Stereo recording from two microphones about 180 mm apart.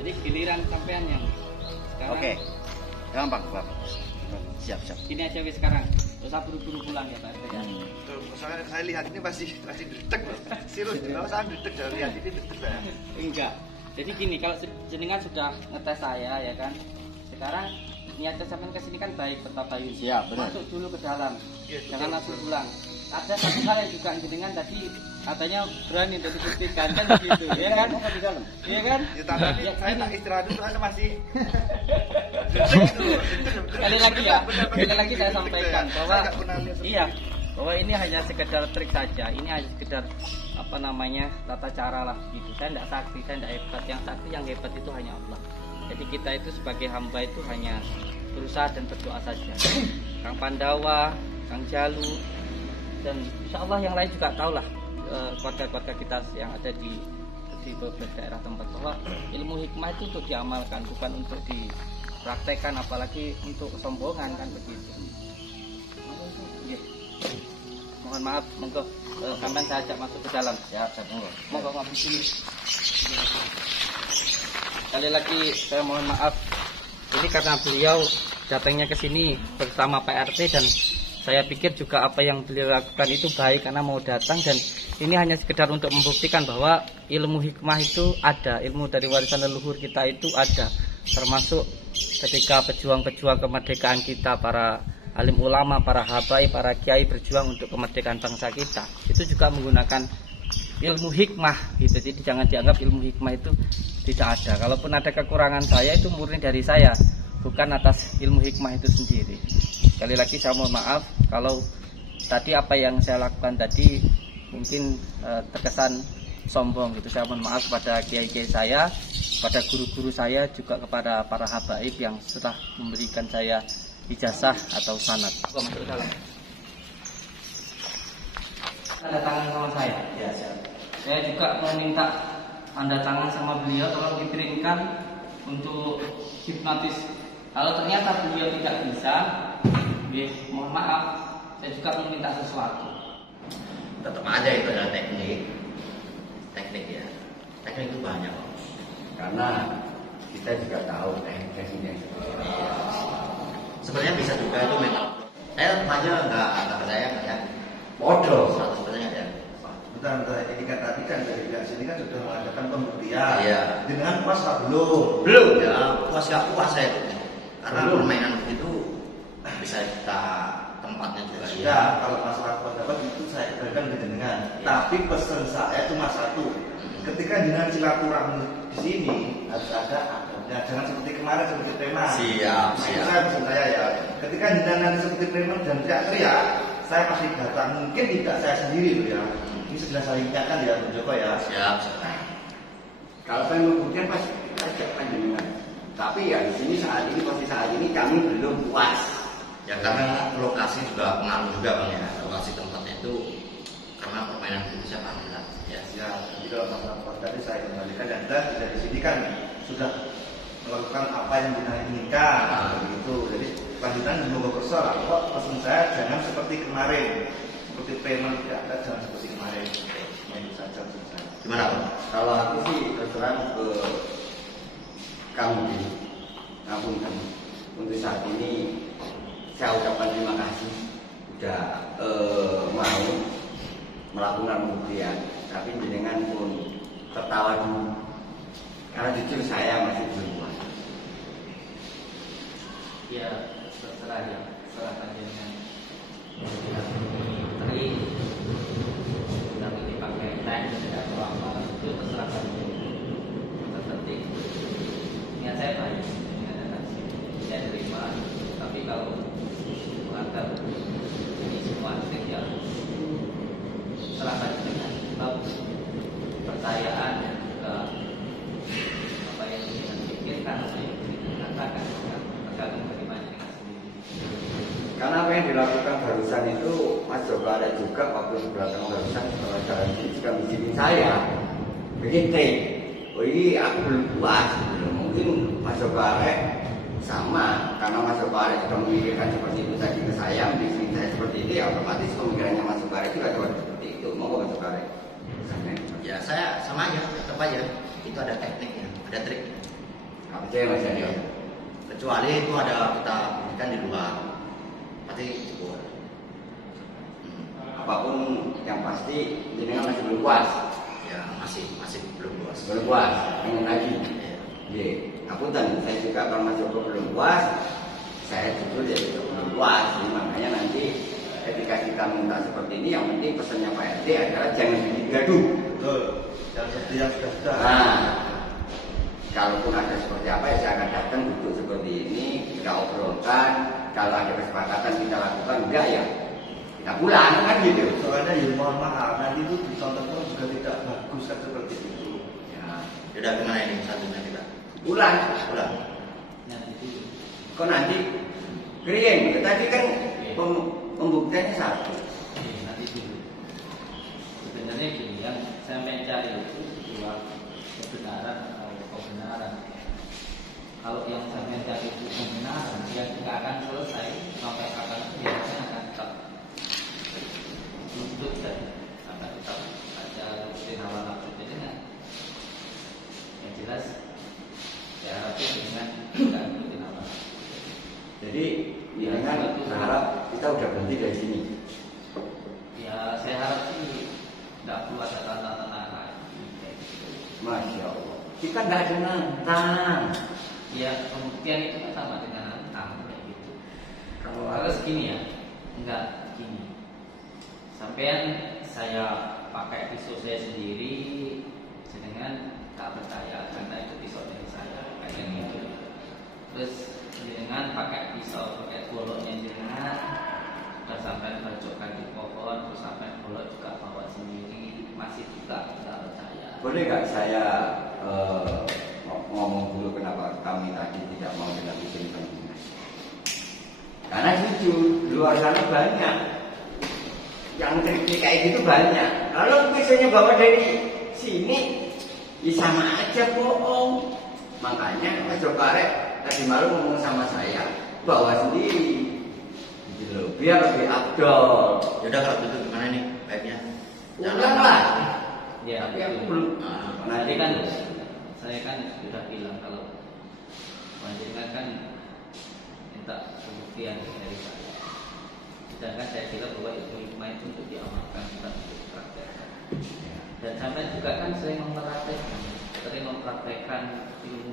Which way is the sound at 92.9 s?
10° right (ahead or behind).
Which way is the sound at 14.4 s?
35° right (ahead or behind).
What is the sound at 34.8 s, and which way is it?
Speech, 25° right (ahead or behind).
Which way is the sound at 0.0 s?
50° right (ahead or behind).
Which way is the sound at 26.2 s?
10° right (ahead or behind).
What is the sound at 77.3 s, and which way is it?
A man's voice, 15° right (ahead or behind).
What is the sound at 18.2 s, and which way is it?
Speech, 20° right (ahead or behind).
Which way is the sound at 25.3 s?
20° right (ahead or behind).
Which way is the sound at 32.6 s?
Centre (ahead or behind).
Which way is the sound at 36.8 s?
15° right (ahead or behind).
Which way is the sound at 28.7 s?
30° right (ahead or behind).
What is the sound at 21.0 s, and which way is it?
Speech, 20° right (ahead or behind).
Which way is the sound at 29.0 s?
5° right (ahead or behind).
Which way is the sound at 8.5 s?
Centre (ahead or behind).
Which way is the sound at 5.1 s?
45° right (ahead or behind).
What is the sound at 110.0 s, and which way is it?
A man's voice, 10° right (ahead or behind).